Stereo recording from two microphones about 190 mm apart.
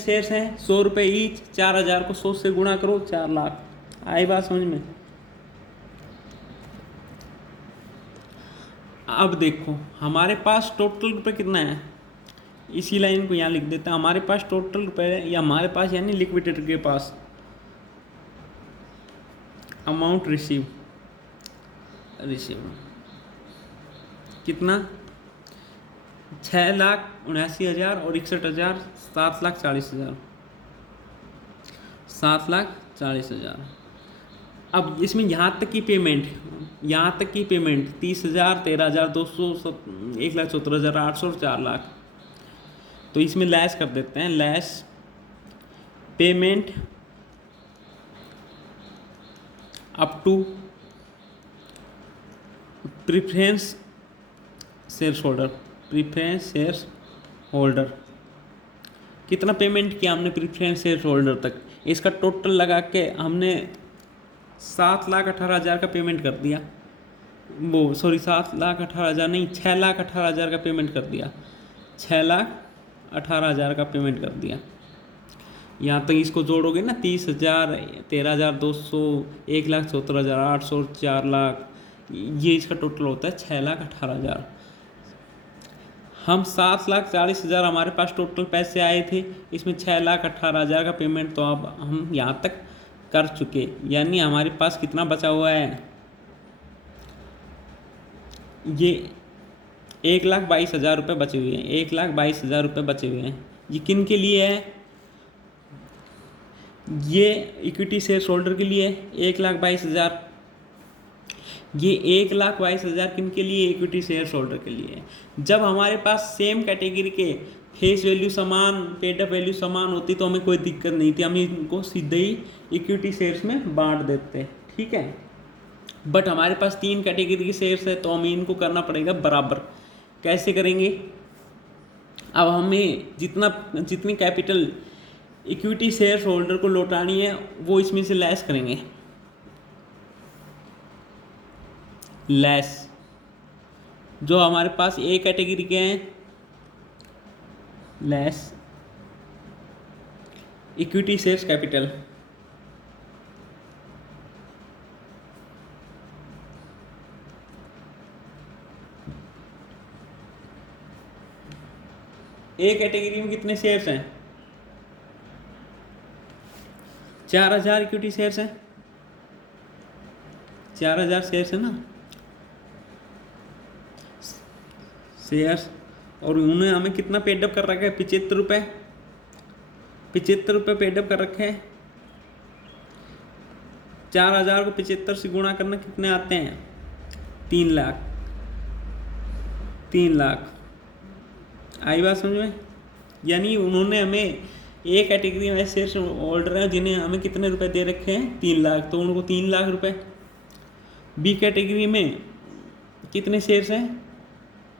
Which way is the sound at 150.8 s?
30° left (ahead or behind).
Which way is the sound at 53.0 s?
40° left (ahead or behind).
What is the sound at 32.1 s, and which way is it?
Speech, 55° left (ahead or behind).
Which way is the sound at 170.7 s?
40° left (ahead or behind).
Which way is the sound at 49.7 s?
40° left (ahead or behind).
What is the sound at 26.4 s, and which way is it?
Speech, 50° left (ahead or behind).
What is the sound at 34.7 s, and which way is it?
Speech, 50° left (ahead or behind).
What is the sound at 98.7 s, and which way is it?
A man's voice, 35° left (ahead or behind).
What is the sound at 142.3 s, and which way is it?
Speech, 35° left (ahead or behind).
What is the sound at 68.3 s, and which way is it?
Speech, 40° left (ahead or behind).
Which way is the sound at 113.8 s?
40° left (ahead or behind).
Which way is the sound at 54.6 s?
40° left (ahead or behind).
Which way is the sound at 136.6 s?
25° left (ahead or behind).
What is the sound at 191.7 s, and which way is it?
A man's voice, 50° left (ahead or behind).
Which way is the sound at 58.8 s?
40° left (ahead or behind).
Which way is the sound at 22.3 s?
50° left (ahead or behind).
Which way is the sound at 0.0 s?
25° left (ahead or behind).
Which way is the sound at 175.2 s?
50° left (ahead or behind).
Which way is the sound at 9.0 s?
40° left (ahead or behind).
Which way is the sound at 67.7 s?
40° left (ahead or behind).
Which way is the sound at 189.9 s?
50° left (ahead or behind).